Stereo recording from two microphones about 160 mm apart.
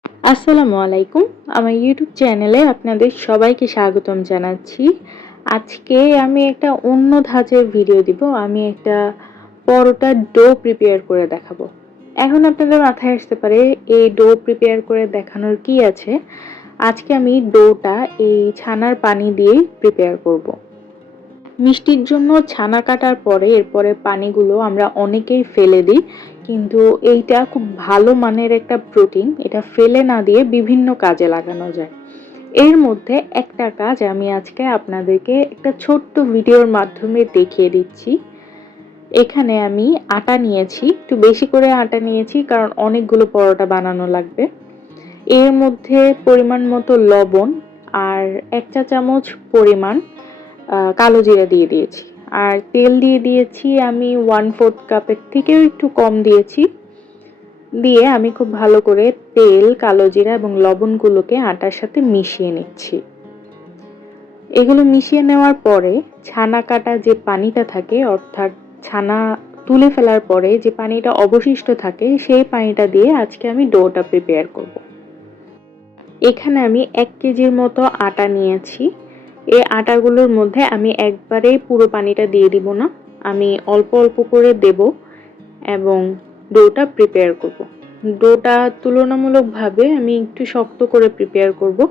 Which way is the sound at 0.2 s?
30° left (ahead or behind).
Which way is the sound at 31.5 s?
10° left (ahead or behind).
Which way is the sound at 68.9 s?
15° left (ahead or behind).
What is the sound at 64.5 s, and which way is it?
A woman's voice, 20° left (ahead or behind).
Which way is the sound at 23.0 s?
25° left (ahead or behind).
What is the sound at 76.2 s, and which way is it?
A woman's voice, 20° left (ahead or behind).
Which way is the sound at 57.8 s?
15° left (ahead or behind).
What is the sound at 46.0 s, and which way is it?
A woman's voice, 15° left (ahead or behind).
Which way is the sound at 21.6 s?
30° left (ahead or behind).